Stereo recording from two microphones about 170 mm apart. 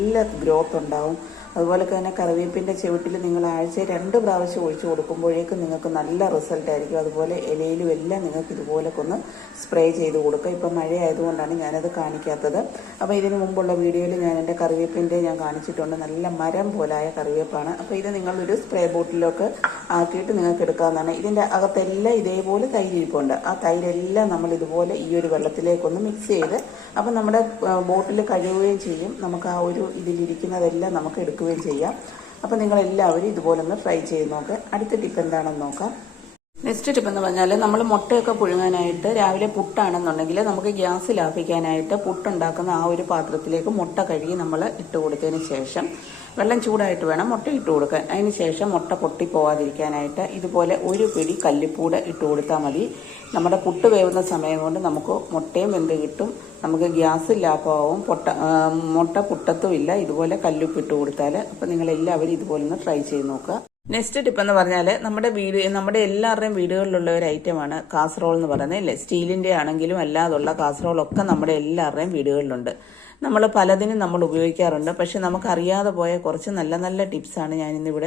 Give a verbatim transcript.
നല്ല ഗ്രോത്ത് ഉണ്ടാവും. അതുപോലെ തന്നെ കറിവേപ്പിൻ്റെ ചുവട്ടിൽ നിങ്ങൾ ആഴ്ചയിൽ രണ്ട് പ്രാവശ്യം ഒഴിച്ചു കൊടുക്കുമ്പോഴേക്കും നിങ്ങൾക്ക് നല്ല റിസൾട്ട് ആയിരിക്കും. അതുപോലെ ഇലയിലും എല്ലാം നിങ്ങൾക്ക് ഇതുപോലൊക്കെ ഒന്ന് സ്പ്രേ ചെയ്ത് കൊടുക്കുക. ഇപ്പം മഴ ആയതുകൊണ്ടാണ് ഞാനത് കാണിക്കാത്തത്. അപ്പോൾ ഇതിന് മുമ്പുള്ള വീഡിയോയിൽ ഞാൻ എൻ്റെ കറിവേപ്പിൻ്റെ ഞാൻ കാണിച്ചിട്ടുണ്ട്. നല്ല മരം പോലായ കറിവേപ്പാണ്. അപ്പോൾ ഇത് നിങ്ങളൊരു സ്പ്രേ ബോട്ടിലൊക്കെ ആക്കിയിട്ട് നിങ്ങൾക്ക് എടുക്കാവുന്നതാണ്. ഇതിൻ്റെ അകത്തെല്ലാം ഇതേപോലെ തൈരിരിപ്പുണ്ട്. ആ തൈരെല്ലാം നമ്മൾ ഇതുപോലെ ഈ ഒരു വെള്ളത്തിലേക്കൊന്ന് മിക്സ് ചെയ്ത് അപ്പം നമ്മുടെ ബോട്ടിൽ കഴുകുകയും ചെയ്യും. നമുക്ക് ആ ഒരു ഇതിലിരിക്കുന്നതെല്ലാം നമുക്ക് എടുക്കുകയും ചെയ്യാം. അപ്പം നിങ്ങളെല്ലാവരും ഇതുപോലെ ഒന്ന് ട്രൈ ചെയ്ത് നോക്കുക. അടുത്ത ടിപ്പ് എന്താണെന്ന് നോക്കാം. നെക്സ്റ്റ് ടിപ്പ് എന്ന് പറഞ്ഞാൽ നമ്മൾ മുട്ടയൊക്കെ പുഴുങ്ങാനായിട്ട് രാവിലെ പുട്ടാണെന്നുണ്ടെങ്കിൽ നമുക്ക് ഗ്യാസ് ലാഭിക്കാനായിട്ട് പുട്ടുണ്ടാക്കുന്ന ആ ഒരു പാത്രത്തിലേക്ക് മുട്ട കഴുകി നമ്മൾ ഇട്ട് കൊടുത്തതിന് ശേഷം വെള്ളം ചൂടായിട്ട് വേണം മുട്ട ഇട്ട് കൊടുക്കാൻ. അതിന് ശേഷം മുട്ട പൊട്ടി പോകാതിരിക്കാനായിട്ട് ഇതുപോലെ ഒരു പിടി കല്ലിപ്പൂടെ ഇട്ട് കൊടുത്താൽ മതി. നമ്മുടെ പുട്ട് വേവുന്ന സമയം കൊണ്ട് നമുക്ക് മുട്ടയും വെന്ത് കിട്ടും, നമുക്ക് ഗ്യാസ് ലാഭമാവും, പൊട്ട മുട്ട പുട്ടത്തുമില്ല ഇതുപോലെ കല്ലുപ്പ് ഇട്ട് കൊടുത്താൽ. അപ്പം നിങ്ങളെല്ലാവരും ഇതുപോലെ ഒന്ന് ട്രൈ ചെയ്ത് നോക്കുക. നെക്സ്റ്റ് ടിപ്പ് എന്ന് പറഞ്ഞാൽ നമ്മുടെ വീട് നമ്മുടെ എല്ലാവരുടെയും വീടുകളിലുള്ള ഒരു ഐറ്റമാണ് കാസറോൾ എന്ന് പറയുന്നത് അല്ലേ. സ്റ്റീലിൻ്റെ ആണെങ്കിലും അല്ലാതുള്ള കാസറോളൊക്കെ നമ്മുടെ എല്ലാവരുടെയും വീടുകളിലുണ്ട്. നമ്മൾ പലതിനും നമ്മൾ ഉപയോഗിക്കാറുണ്ട്. പക്ഷെ നമുക്കറിയാതെ പോയ കുറച്ച് നല്ല നല്ല ടിപ്സാണ് ഞാനിന്നിവിടെ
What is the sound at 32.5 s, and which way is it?
A woman's voice, 20° left (ahead or behind).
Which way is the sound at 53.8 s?
5° left (ahead or behind).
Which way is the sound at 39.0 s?
5° left (ahead or behind).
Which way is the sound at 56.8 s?
5° left (ahead or behind).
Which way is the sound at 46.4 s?
5° left (ahead or behind).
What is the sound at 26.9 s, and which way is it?
A woman's voice, 20° left (ahead or behind).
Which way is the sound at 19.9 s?
20° left (ahead or behind).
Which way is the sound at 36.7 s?
5° left (ahead or behind).